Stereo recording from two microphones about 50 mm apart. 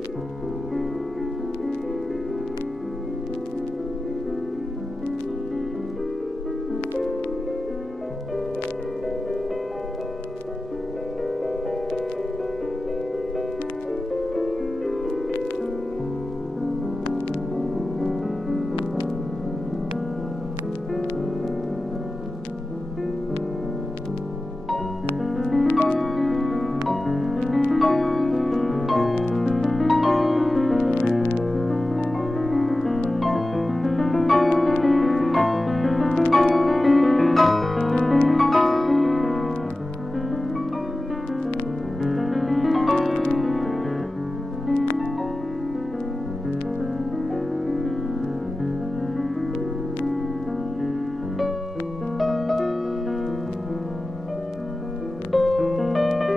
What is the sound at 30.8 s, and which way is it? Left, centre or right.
Music, centre.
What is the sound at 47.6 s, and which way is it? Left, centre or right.
Music, centre.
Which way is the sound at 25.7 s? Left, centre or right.
Centre.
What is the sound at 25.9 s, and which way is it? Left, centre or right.
Music, centre.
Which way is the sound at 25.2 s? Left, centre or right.
Centre.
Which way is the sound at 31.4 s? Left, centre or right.
Centre.